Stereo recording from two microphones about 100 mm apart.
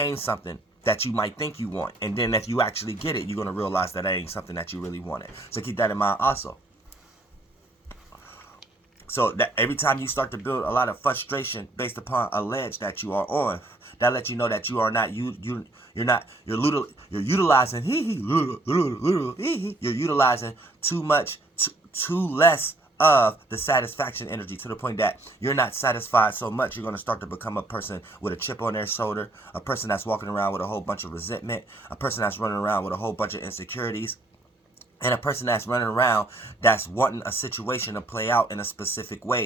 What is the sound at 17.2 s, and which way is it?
Speech, 25° left (ahead or behind).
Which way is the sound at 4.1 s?
75° left (ahead or behind).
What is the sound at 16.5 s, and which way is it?
Speech, 90° left.